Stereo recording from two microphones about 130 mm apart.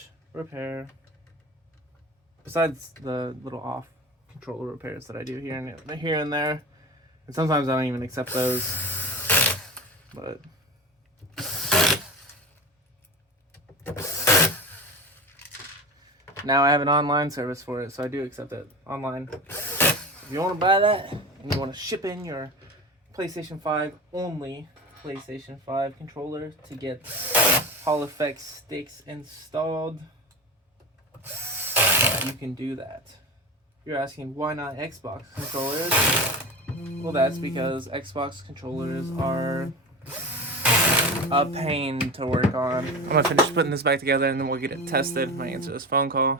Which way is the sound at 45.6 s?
90° right.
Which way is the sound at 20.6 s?
40° right (ahead or behind).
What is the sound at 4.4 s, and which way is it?
Speech, 10° right (ahead or behind).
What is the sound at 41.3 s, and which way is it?
Speech, 50° right (ahead or behind).